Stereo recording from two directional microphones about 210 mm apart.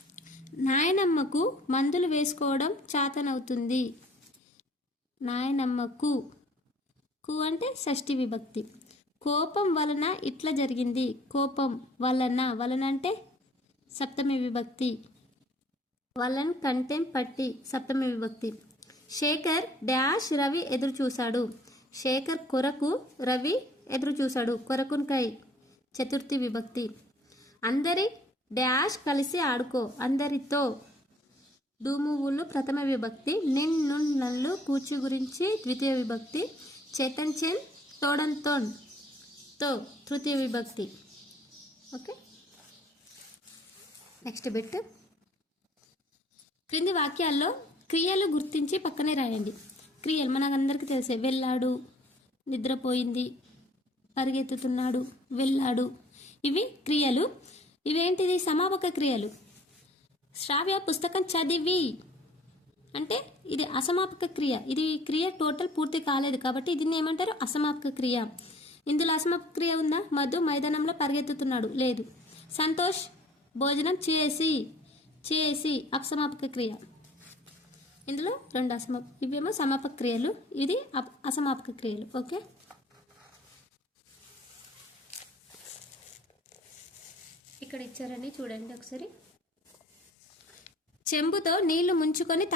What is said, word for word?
నాయనమ్మకు మందులు వేసుకోవడం చేతనవుతుంది. నాయనమ్మకు కు అంటే షష్ఠి విభక్తి. కోపం వలన ఇట్లా జరిగింది. కోపం వలన, వలన అంటే సప్తమి విభక్తి. వలన్ కంటెం పట్టి సప్తమి విభక్తి. శేఖర్ డాష్ రవి ఎదురు చూశాడు. శేఖర్ కొరకు రవి ఎదురు చూశాడు. కొరకున్కై చతుర్థి విభక్తి. అందరి డాష్ కలిసి ఆడుకో. అందరితో దూమువులు ప్రథమ విభక్తి. నిన్ నున్ నల్లు కూర్చు గురించి ద్వితీయ విభక్తి. చేతన్ చెన్ తోడంతోన్ తో తృతీయ విభక్తి. Okay, next bit. క్రింది వాక్యాల్లో క్రియలు గుర్తించి పక్కనే రాయండి. క్రియలు మనకందరికీ తెలిసే. వెళ్ళాడు, నిద్రపోయింది, పరిగెత్తుతున్నాడు, వెళ్ళాడు. ఇవి క్రియలు. ఇవేంటిది? సమాపక క్రియలు. శ్రావ్య పుస్తకం చదివి అంటే ఇది అసమాపక క్రియ. ఇది క్రియ టోటల్ పూర్తి కాలేదు కాబట్టి దీన్ని ఏమంటారు? అసమాపక క్రియ. ఇందులో అసమాపక క్రియ ఉందా? మధు మైదానంలో పరిగెత్తుతున్నాడు, లేదు. సంతోష్ భోజనం చేసి, చేసి అసమాపక క్రియ. ఇందులో రెండు అసమాప, ఇవేమో సమాపక క్రియలు, ఇది అసమాపక క్రియలు. ఓకే, ఇక్కడ ఇచ్చారండి, చూడండి ఒకసారి. చెంబుతో నీళ్లు ముంచుకొని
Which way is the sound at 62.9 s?
25° left (ahead or behind).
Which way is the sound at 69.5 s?
30° left (ahead or behind).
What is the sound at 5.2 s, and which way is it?
A woman's voice, 30° left (ahead or behind).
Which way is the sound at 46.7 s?
35° left (ahead or behind).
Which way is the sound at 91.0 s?
40° left (ahead or behind).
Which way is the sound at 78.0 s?
35° left (ahead or behind).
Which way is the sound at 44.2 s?
15° left (ahead or behind).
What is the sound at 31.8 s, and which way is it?
A woman's voice, 15° left (ahead or behind).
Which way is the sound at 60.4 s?
30° left (ahead or behind).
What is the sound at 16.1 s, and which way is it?
A woman's voice, 20° left (ahead or behind).